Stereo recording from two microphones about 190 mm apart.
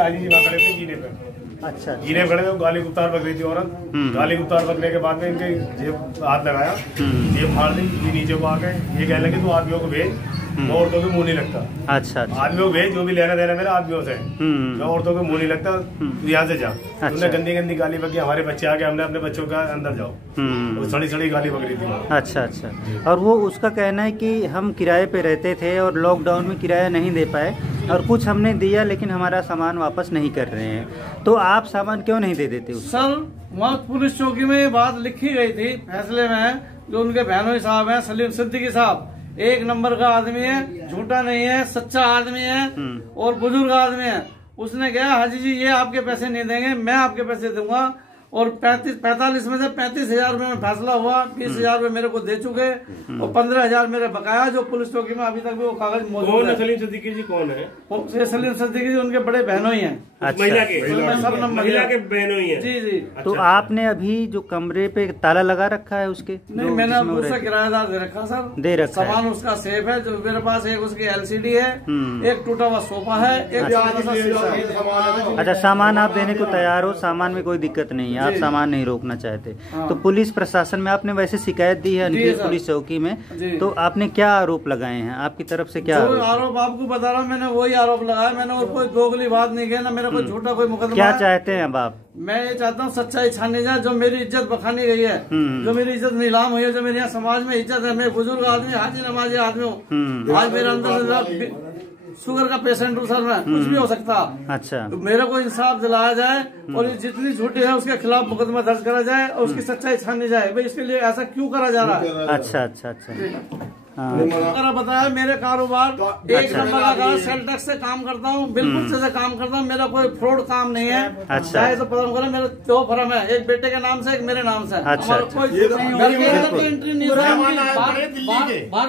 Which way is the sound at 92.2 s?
10° right (ahead or behind).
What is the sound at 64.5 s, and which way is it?
A man's voice, 5° left (ahead or behind).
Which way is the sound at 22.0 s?
5° left (ahead or behind).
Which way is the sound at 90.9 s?
5° left (ahead or behind).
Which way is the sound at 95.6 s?
15° right (ahead or behind).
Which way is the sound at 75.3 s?
5° left (ahead or behind).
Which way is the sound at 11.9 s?
5° left (ahead or behind).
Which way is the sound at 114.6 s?
30° right (ahead or behind).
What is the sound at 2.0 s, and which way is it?
A man's voice, 5° right (ahead or behind).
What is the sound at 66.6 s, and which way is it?
A man's voice, 15° right (ahead or behind).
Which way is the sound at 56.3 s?
60° left (ahead or behind).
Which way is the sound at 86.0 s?
15° right (ahead or behind).